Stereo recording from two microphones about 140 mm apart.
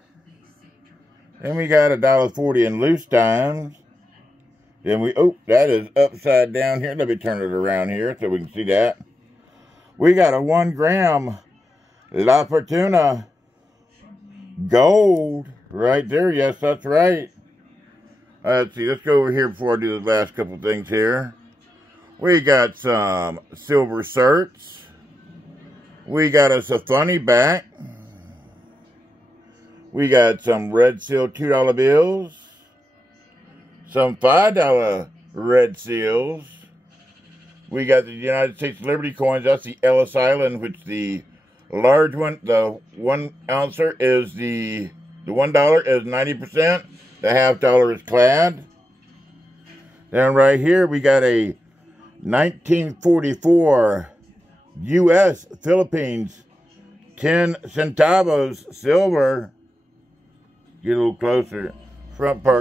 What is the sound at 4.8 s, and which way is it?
Speech, 10° right (ahead or behind).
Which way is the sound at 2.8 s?
15° right (ahead or behind).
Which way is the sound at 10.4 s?
20° right (ahead or behind).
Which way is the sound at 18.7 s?
35° right (ahead or behind).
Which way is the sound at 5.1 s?
25° right (ahead or behind).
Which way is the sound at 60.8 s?
5° right (ahead or behind).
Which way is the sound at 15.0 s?
5° right (ahead or behind).